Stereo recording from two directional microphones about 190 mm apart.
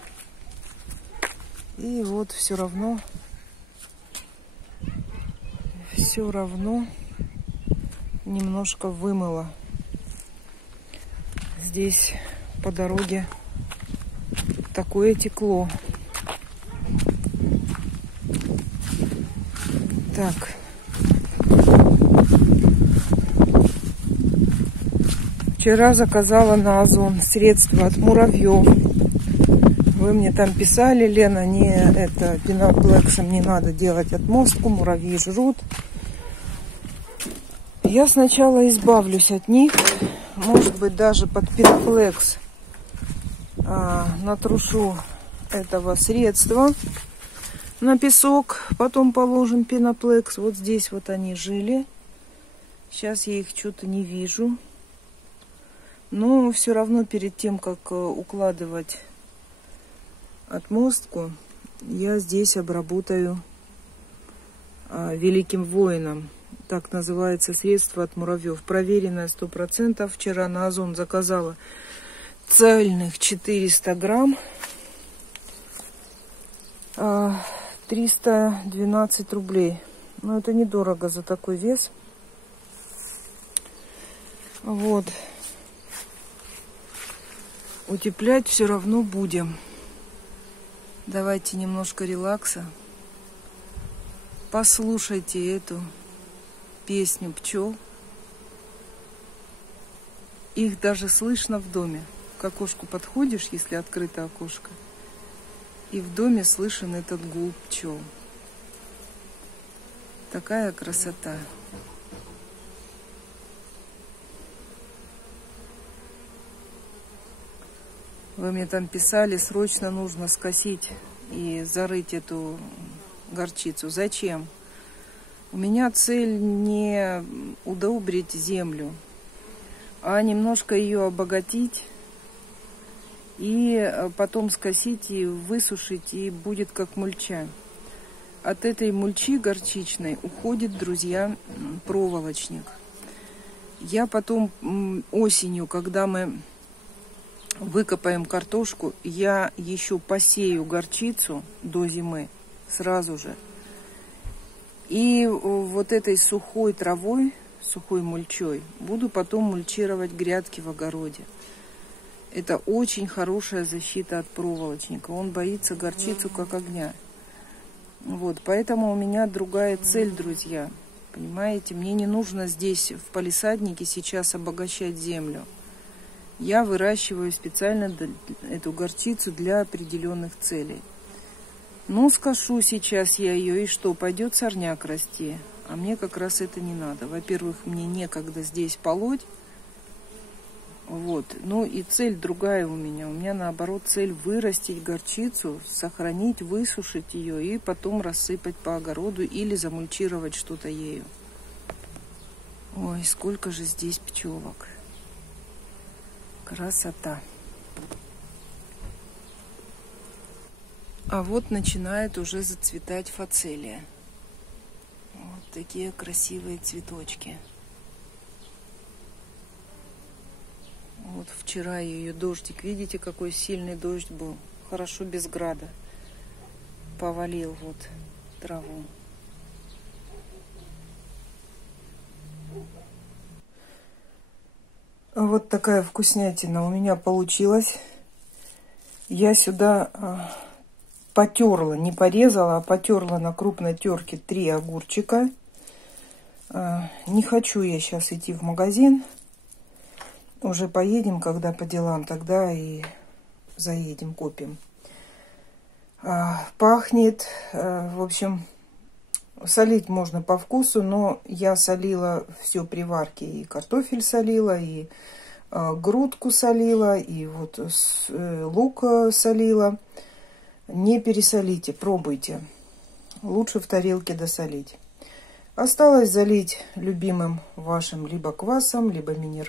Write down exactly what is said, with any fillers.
И вот все равно, все равно немножко вымыло. Здесь по дороге такое текло. Так. Вчера заказала на Озон средства от муравьев. Вы мне там писали, Лена, не это пеноплексом не надо делать отмостку, муравьи жрут. Я сначала избавлюсь от них, может быть даже под пеноплекс а, натрушу этого средства на песок, потом положим пеноплекс. Вот здесь вот они жили. Сейчас я их что-то не вижу. Но все равно перед тем, как укладывать отмостку, я здесь обработаю а, великим воином. Так называется средство от муравьев. Проверенное сто процентов. Вчера на Озон заказала цельных четыреста грамм. А, триста двенадцать рублей. Но это недорого за такой вес. Вот. Утеплять все равно будем. Давайте немножко релакса. Послушайте эту песню пчел. Их даже слышно в доме. К окошку подходишь, если открыто окошко, и в доме слышен этот гул пчел. Такая красота. Вы мне там писали, срочно нужно скосить и зарыть эту горчицу. Зачем? У меня цель не удобрить землю, а немножко ее обогатить и потом скосить и высушить, и будет как мульча. От этой мульчи горчичной уходит, друзья, проволочник. Я потом осенью, когда мы выкопаем картошку, я еще посею горчицу до зимы сразу же. И вот этой сухой травой, сухой мульчой, буду потом мульчировать грядки в огороде. Это очень хорошая защита от проволочника. Он боится горчицу как огня. Вот, поэтому у меня другая цель, друзья. Понимаете, мне не нужно здесь в палисаднике сейчас обогащать землю. Я выращиваю специально эту горчицу для определенных целей. Ну, скошу сейчас я ее, и что, пойдет сорняк расти. А мне как раз это не надо. Во-первых, мне некогда здесь полоть. Вот. Ну и цель другая у меня. У меня, наоборот, цель вырастить горчицу, сохранить, высушить ее и потом рассыпать по огороду или замульчировать что-то ею. Ой, сколько же здесь пчелок. Красота. А вот начинает уже зацветать фацелия. Вот такие красивые цветочки. Вот вчера ее дождик, видите, какой сильный дождь был. Хорошо без града. Повалил вот траву. Вот такая вкуснятина у меня получилась. Я сюда потерла, не порезала, а потерла на крупной терке три огурчика. Не хочу я сейчас идти в магазин. Уже поедем, когда по делам, тогда и заедем, купим. Пахнет, в общем, солить можно по вкусу, но я солила все при варке. И картофель солила, и грудку солила, и вот лук солила. Не пересолите, пробуйте. Лучше в тарелке досолить. Осталось залить любимым вашим либо квасом, либо минералом.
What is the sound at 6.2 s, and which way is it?
Speech, 5° right (ahead or behind).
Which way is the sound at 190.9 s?
Centre (ahead or behind).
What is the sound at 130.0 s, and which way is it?
Speech, 10° left (ahead or behind).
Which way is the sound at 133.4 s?
10° left (ahead or behind).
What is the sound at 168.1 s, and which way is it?
Speech, 15° left (ahead or behind).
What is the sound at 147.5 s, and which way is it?
Speech, centre (ahead or behind).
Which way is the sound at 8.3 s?
5° right (ahead or behind).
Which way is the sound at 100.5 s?
5° left (ahead or behind).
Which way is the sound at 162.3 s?
Centre (ahead or behind).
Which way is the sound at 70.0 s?
Centre (ahead or behind).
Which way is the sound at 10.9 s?
5° right (ahead or behind).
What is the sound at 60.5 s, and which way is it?
Speech, 20° right (ahead or behind).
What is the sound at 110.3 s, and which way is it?
Speech, centre (ahead or behind).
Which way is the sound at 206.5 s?
10° left (ahead or behind).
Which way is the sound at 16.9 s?
Centre (ahead or behind).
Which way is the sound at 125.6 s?
Centre (ahead or behind).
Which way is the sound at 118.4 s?
10° left (ahead or behind).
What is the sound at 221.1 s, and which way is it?
Speech, centre (ahead or behind).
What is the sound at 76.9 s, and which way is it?
Speech, 10° right (ahead or behind).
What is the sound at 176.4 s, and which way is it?
Speech, centre (ahead or behind).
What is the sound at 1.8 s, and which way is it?
Speech, centre (ahead or behind).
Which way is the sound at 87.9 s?
5° left (ahead or behind).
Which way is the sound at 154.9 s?
10° left (ahead or behind).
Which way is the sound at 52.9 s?
5° right (ahead or behind).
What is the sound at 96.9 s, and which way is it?
Speech, centre (ahead or behind).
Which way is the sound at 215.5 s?
Centre (ahead or behind).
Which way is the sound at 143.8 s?
Centre (ahead or behind).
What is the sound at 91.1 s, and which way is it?
Speech, centre (ahead or behind).